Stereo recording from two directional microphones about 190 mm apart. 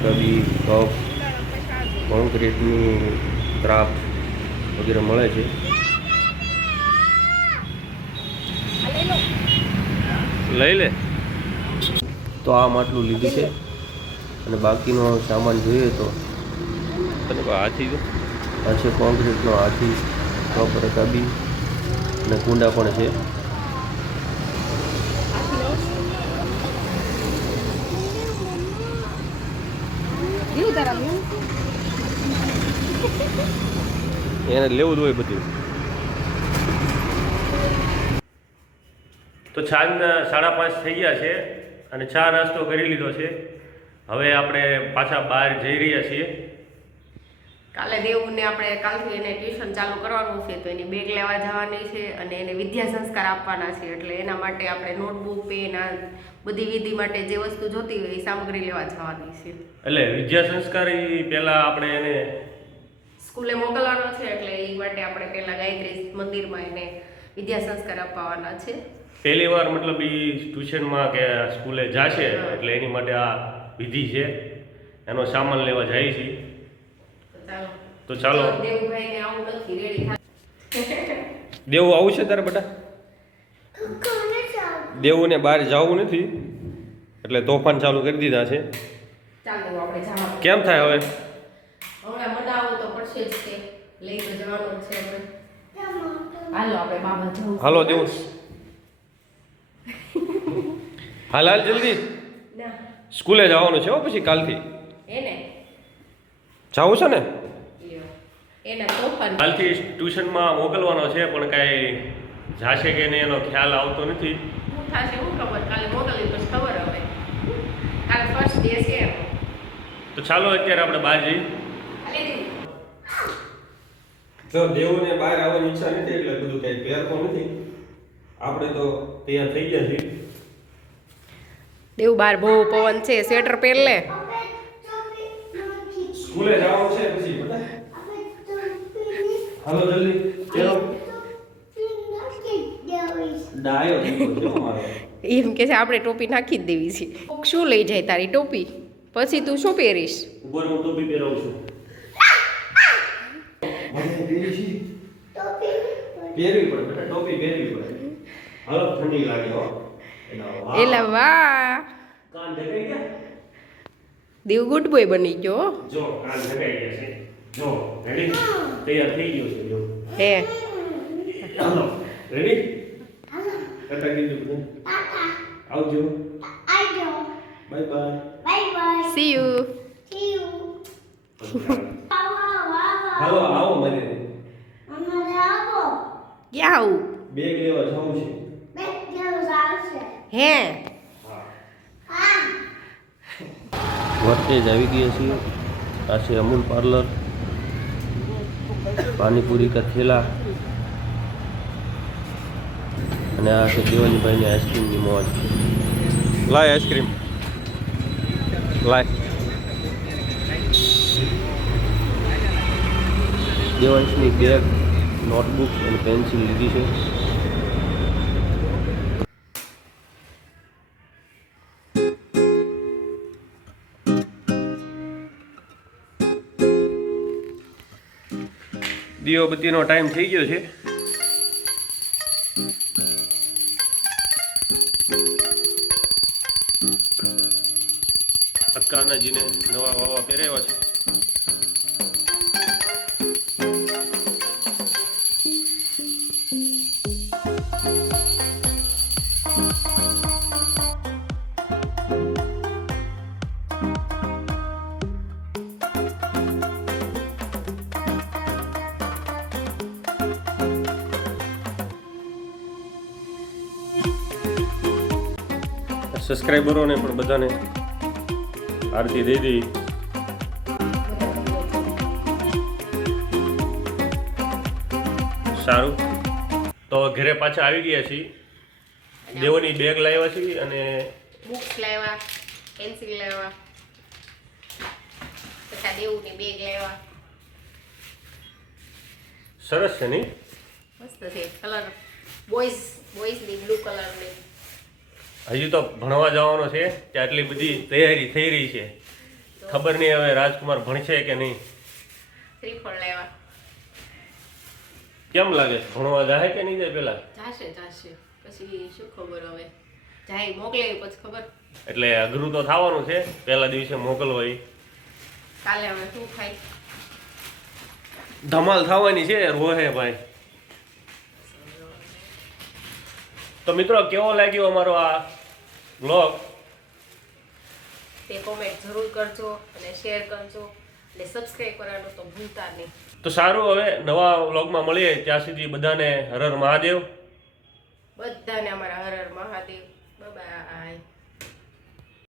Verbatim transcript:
કદી કફ કોન્ક્રીટની ત્રાપ વગેરે મળે છે. લઈ લે તો આ માટલું લીધું છે અને બાકીનો સામાન જોઈએ તો હાથી આ છે કોન્ક્રીટનો હાથી, કપ રકાબી અને કુંડા પણ છે. એને લેવું જ હોય બધું. તો સાંજના સાડા પાંચ થઈ ગયા છે અને ચા નાસ્તો કરી લીધો છે. હવે આપણે પાછા બહાર જઈ રહ્યા છીએ. કાલે દેવુને આપણે કાલથી એને ટ્યુશન ચાલુ કરવાનું છે તો એની બેગ લેવા જવાની છે અને એને વિદ્યા સંસ્કાર આપવાના છે. એટલે એના માટે આપણે નોટબુક, પેન, આ બધી વિધિ માટે જે વસ્તુ જોતી હોય એ સામગ્રી લેવા જવાની છે. એટલે વિદ્યા સંસ્કાર પહેલાં આપણે એને સ્કૂલે મોકલવાનો છે એટલે એ માટે આપણે પહેલાં ગાયત્રી મંદિરમાં એને વિદ્યા સંસ્કાર અપાવવાના છે. પહેલી વાર મતલબ એ ટ્યુશનમાં કે સ્કૂલે જશે એટલે એની માટે આ વિધિ છે, એનો સામાન લેવા જાય છે. તો ચાલો. દેવુભાઈને આવું નથી રેડી થાય. દેવું આવું છે તારે બેટા? દેવુને બહાર જવું નથી એટલે તોફાન ચાલુ કરી દીધા છે. ચાલો આપણે જવાનું. કેમ થાય હવે? હમણાં મનાવો તો પડશે જ કે લઈ તો જવાનું છે આપણે. હાલો આપણે બાબા જવું. હાલો દેવું. હાલ હાલ જલ્દી. ના સ્કૂલે જવાનું છે હો પછી કાલથી. એને જાવું છે ને? એના તોફાન કાલથી ટ્યુશનમાં મોકલવાનો છે પણ કાંઈ જાશે કે નહીં એનો ખ્યાલ આવતો નથી. શું થશે શું ખબર, કાલે મોકલી તો ખબર હવે. કાલે ફર્સ્ટ ડે છે. તો ચાલો અત્યારે આપણે બહાર જઈએ. તો દેવુને બહાર આવવાની ઈચ્છા નથી એટલે બધું કંઈ પહેરતો નથી. આપણે તો તૈયાર થઈ ગયા છીએ. દેવું બહાર બહુ પવન છે, સ્વેટર પહેર લે. સ્કૂલે જવાનું છે પછી બધા. હાલો જલ્દી ચલો. ડાયો એમ કે છે આપણે ટોપી નાખી જ દેવી છે. શું લઈ જાય તારી ટોપી? પછી તું શું પહેરીશ? ઉપર હું ટોપી પહેરાવું છું. પહેરવી પડે બેટા, ટોપી પહેરવી પડે. હાલો ઠંડી લાગે હો. એલા વાહ, કાન ઢકાઈ ગયા. દેવ ગુડ બોય બની ગયો. જો કાન ઢકાઈ ગયા છે. જો રેડી તૈયાર થઈ ગયો છે. જો હે હાલો રેડી. ટાટા કીધું. ટાટા આવજો. આવજો. Bye bye. Bye bye. C you. C you. હાલો આવો મને અમારે આવો ક્યાં આવું બેગ લેવા જાવું છે બેગ લેવા આવશે હે હા હા વર્તેજ આવી ગયા છીએ આ છે અમૂલ પાર્લર પાણીપુરી કા થેલા અને આ છે દેવાનભાઈની આઈસ્ક્રીમની મોજ લાય આઈસ્ક્રીમ લાય દેવાંશની બેગ નોટબુક અને પેન્સિલ લીધી છે દીવાબત્તીનો ટાઈમ થઈ ગયો છે કાનાજીને નવા વાવા પહેરાવ્યા છે સબસ્ક્રાઈબરોને પણ બધાને આરતી દઈ દઈ સારું તો ઘરે પાછા આવી ગયા છીએ દેવોની બેગ લાવ્યા છીએ અને બુક્સ લાવ્યા પેન્સિલ લાવ્યા તથા દેવની બેગ લાવ્યા સરસ છે નહીં મસ્ત છે કલર બોયઝ બોયઝની બ્લુ કલરની હજી તો ભણવા જવાનો છે ત્યાં આટલી બધી તૈયારી થઈ રહી છે ખબર નહીં હવે રાજકુમાર ભણશે કે નહીં શ્રીફળ લેવા કેમ લાગે ભણવા જાય કે નહીં જાય પેલા જાશે જાશે પછી શું ખબર હવે જાય મોકલે પછી ખબર એટલે અઘરું તો થવાનું છે પહેલા દિવસે મોકલવા એ કાલે હવે શું થાય ધમાલ થવાની છે રોહે ભાઈ તો મિત્રો કેવો લાગ્યો અમારો આ વ્લોગ તે કોમેન્ટ જરૂર કરજો અને શેર કરજો અને સબસ્ક્રાઇબ કરવાનું તો ભૂલતા નહીં તો સારું હવે નવા વ્લોગમાં મળીએ ત્યાં સુધી બધાને હર હર મહાદેવ બધાને અમારા હર હર મહાદેવ બાય બાય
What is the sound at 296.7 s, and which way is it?
A man's voice, 5° right (ahead or behind).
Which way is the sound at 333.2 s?
Centre (ahead or behind).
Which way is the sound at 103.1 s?
10° left (ahead or behind).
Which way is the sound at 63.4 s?
10° left (ahead or behind).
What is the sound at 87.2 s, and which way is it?
A man's voice, centre (ahead or behind).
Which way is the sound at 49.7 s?
10° left (ahead or behind).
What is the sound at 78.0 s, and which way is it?
A man's voice, centre (ahead or behind).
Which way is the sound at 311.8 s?
5° right (ahead or behind).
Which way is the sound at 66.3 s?
15° left (ahead or behind).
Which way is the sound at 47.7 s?
10° left (ahead or behind).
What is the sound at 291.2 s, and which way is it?
Speech, 10° left (ahead or behind).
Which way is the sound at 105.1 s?
15° right (ahead or behind).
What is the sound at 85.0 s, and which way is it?
A man's voice, centre (ahead or behind).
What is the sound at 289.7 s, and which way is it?
Speech, 15° right (ahead or behind).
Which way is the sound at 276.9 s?
5° right (ahead or behind).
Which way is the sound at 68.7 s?
20° left (ahead or behind).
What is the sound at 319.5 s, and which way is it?
A man's voice, centre (ahead or behind).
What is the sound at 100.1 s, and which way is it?
Chuckle, 25° right (ahead or behind).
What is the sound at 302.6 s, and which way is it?
Speech, 15° left (ahead or behind).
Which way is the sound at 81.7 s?
Centre (ahead or behind).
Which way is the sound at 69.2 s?
5° right (ahead or behind).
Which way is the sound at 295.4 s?
5° right (ahead or behind).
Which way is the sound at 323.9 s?
5° right (ahead or behind).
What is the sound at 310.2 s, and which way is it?
A woman's voice, 30° left (ahead or behind).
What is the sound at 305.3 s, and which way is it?
Speech, 20° right (ahead or behind).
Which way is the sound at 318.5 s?
Centre (ahead or behind).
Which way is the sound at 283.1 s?
5° left (ahead or behind).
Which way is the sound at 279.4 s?
10° right (ahead or behind).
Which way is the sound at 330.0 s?
15° left (ahead or behind).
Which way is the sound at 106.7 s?
10° left (ahead or behind).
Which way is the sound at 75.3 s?
5° right (ahead or behind).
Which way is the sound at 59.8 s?
5° right (ahead or behind).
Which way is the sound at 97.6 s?
10° left (ahead or behind).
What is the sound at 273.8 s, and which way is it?
Music, centre (ahead or behind).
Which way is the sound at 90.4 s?
Centre (ahead or behind).